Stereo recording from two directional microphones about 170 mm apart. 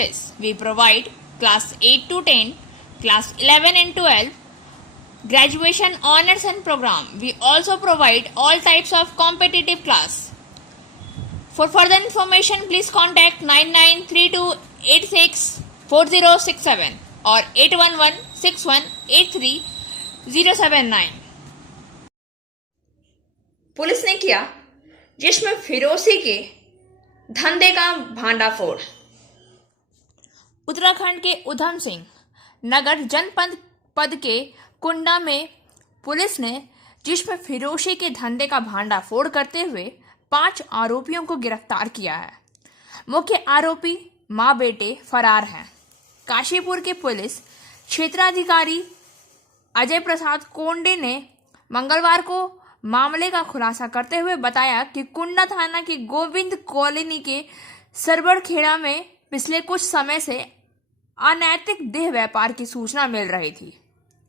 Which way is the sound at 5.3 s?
50° left (ahead or behind).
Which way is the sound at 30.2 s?
35° left (ahead or behind).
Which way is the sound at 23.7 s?
Centre (ahead or behind).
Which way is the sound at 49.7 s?
25° left (ahead or behind).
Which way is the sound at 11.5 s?
45° left (ahead or behind).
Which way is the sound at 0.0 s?
50° left (ahead or behind).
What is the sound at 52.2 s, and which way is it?
A woman's voice, 10° left (ahead or behind).